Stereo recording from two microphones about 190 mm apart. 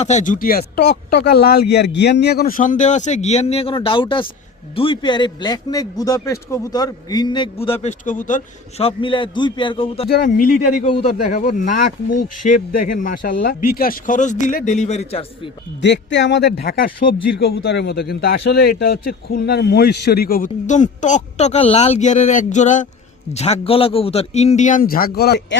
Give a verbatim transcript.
মাথায় জুটি আছে, টকটকা লাল গিয়ার। গিয়ার নিয়ে কোনো সন্দেহ আছে? গিয়ার নিয়ে কোনো ডাউট আছে? দুই পেয়ারে ব্ল্যাক নেক বুদাপেস্ট কবুতর, গ্রিন নেক বুদাপেস্ট কবুতর, সব মিলায় দুই পেয়ার কবুতর। যারা মিলিটারি কবুতর দেখাবো, নাক মুখ শেপ দেখেন মাশাআল্লাহ। বিকাশ খরচ দিলে ডেলিভারি চার্জ ফ্রি। দেখতে আমাদের ঢাকার সবজির কবুতরের মতো, কিন্তু আসলে এটা হচ্ছে খুলনার মহেশ্বরী কবুতর। একদম টকটকা লাল গিয়ারের এক জোড়া ঝাঁকগলা কবুতর, ইন্ডিয়ান ঝাঁকগলা।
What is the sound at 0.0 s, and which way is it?
A man's voice, 40° left (ahead or behind).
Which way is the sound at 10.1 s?
45° left (ahead or behind).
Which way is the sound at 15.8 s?
70° left (ahead or behind).